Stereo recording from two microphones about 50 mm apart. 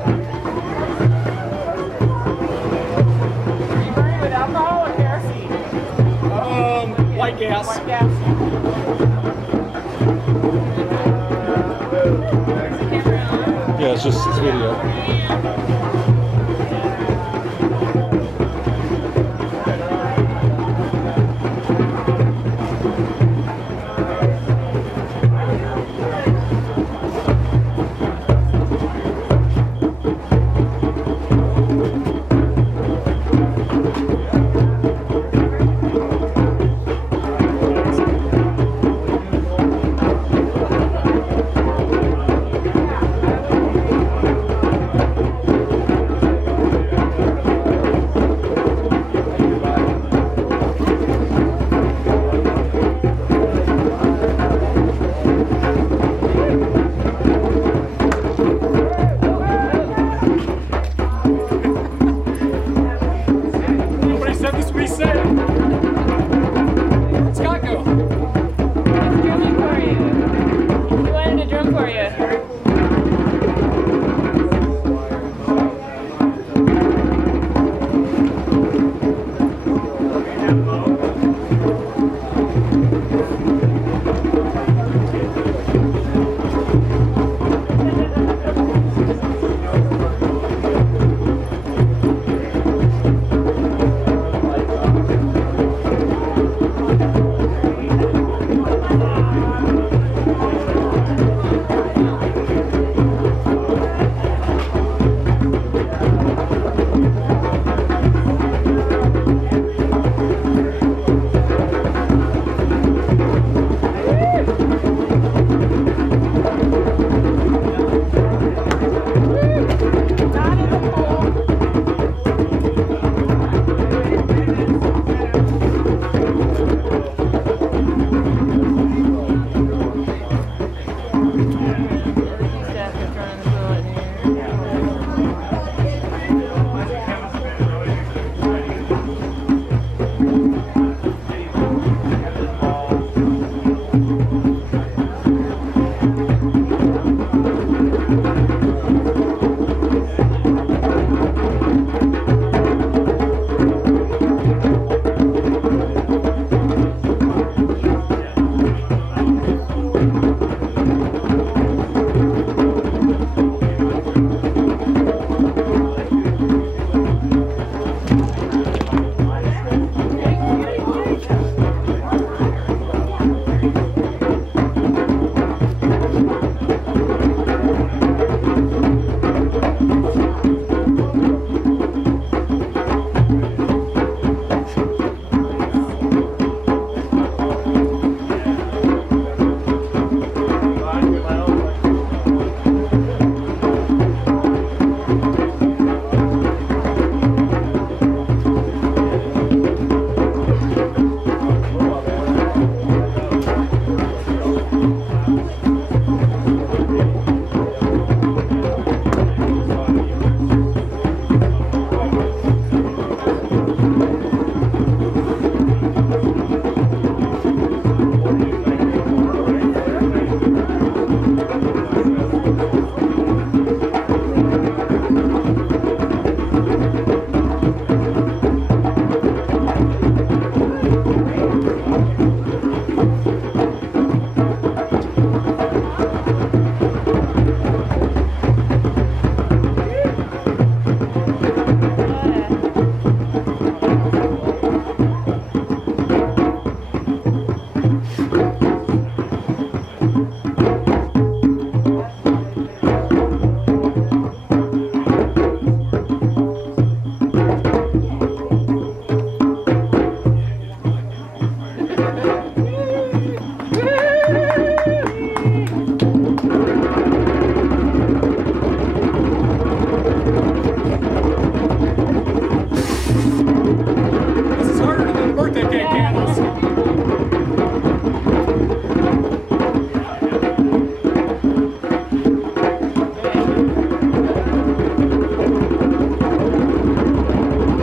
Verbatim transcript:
With alcohol or kerosene? Um, white gas. White gas. Yeah, it's just it's video.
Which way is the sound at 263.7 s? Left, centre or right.
Right.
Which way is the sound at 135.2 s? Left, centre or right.
Left.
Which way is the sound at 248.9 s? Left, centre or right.
Left.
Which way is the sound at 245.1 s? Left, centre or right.
Left.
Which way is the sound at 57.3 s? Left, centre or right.
Left.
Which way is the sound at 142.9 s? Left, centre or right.
Left.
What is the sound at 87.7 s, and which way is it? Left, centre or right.
Music, left.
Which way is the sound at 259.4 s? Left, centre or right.
Left.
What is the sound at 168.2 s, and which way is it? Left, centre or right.
Music, centre.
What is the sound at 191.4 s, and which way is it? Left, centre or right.
Music, left.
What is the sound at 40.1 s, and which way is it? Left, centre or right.
Music, left.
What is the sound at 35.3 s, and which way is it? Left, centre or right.
Music, left.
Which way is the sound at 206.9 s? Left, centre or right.
Left.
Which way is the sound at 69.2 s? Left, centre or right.
Right.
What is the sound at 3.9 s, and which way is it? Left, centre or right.
Music, right.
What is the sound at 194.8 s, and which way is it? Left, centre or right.
Music, left.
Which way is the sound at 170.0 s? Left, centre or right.
Right.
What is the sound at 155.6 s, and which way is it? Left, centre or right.
Music, left.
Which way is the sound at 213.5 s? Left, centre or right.
Left.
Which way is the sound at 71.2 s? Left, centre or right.
Right.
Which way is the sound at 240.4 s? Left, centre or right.
Left.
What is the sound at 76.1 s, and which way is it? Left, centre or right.
Music, left.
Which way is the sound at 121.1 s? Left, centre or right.
Left.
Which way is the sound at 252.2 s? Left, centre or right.
Left.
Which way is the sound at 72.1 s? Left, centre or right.
Left.